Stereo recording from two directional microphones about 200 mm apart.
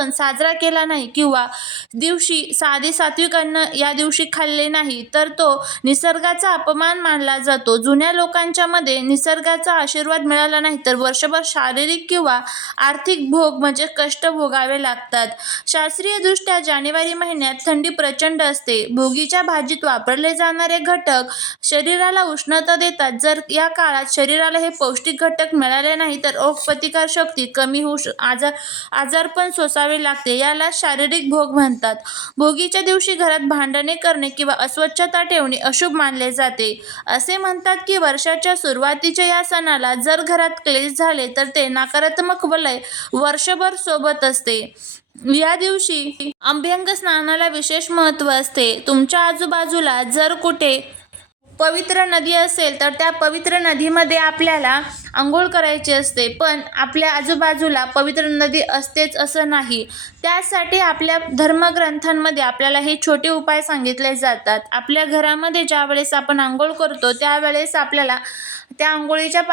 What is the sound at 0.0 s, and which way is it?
A woman's voice, 20° right (ahead or behind).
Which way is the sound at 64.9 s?
25° right (ahead or behind).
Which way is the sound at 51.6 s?
10° right (ahead or behind).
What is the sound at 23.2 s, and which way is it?
A woman's voice, 20° right (ahead or behind).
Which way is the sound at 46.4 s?
20° right (ahead or behind).